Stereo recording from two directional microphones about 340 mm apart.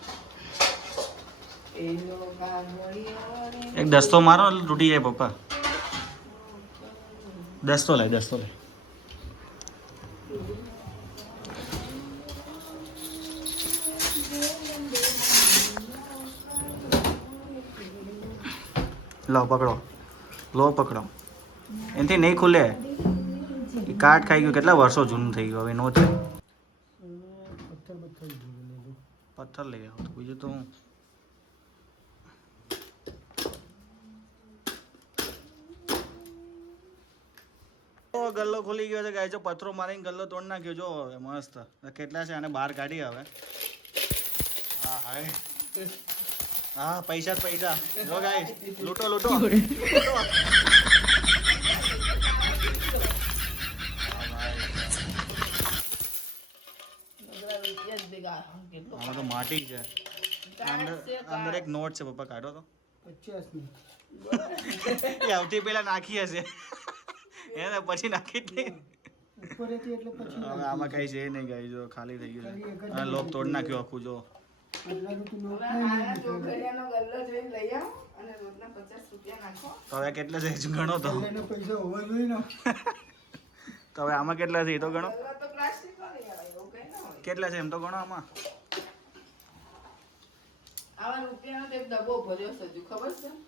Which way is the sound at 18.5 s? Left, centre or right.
Centre.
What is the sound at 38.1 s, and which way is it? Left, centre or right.
A man's voice, centre.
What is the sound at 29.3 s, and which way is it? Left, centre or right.
A man's voice, centre.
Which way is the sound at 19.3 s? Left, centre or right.
Centre.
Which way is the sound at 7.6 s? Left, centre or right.
Centre.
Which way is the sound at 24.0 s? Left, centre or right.
Centre.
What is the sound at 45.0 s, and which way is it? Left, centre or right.
A man's voice, centre.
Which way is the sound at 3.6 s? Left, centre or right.
Centre.